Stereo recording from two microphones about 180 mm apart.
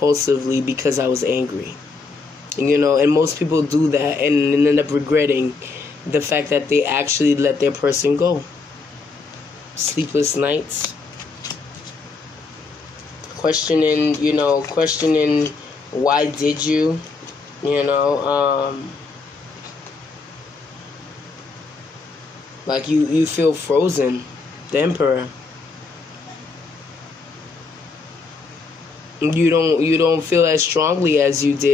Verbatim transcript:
impulsively because I was angry. You know, and most people do that and end up regretting the fact that they actually let their person go. Sleepless nights. Questioning, you know, questioning why did you, you know, um, like you, you feel frozen, the Emperor. You don't, you don't feel as strongly as you did.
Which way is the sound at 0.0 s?
15° right (ahead or behind).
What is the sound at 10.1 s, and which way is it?
Speech, 10° right (ahead or behind).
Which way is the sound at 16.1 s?
5° right (ahead or behind).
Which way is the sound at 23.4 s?
10° right (ahead or behind).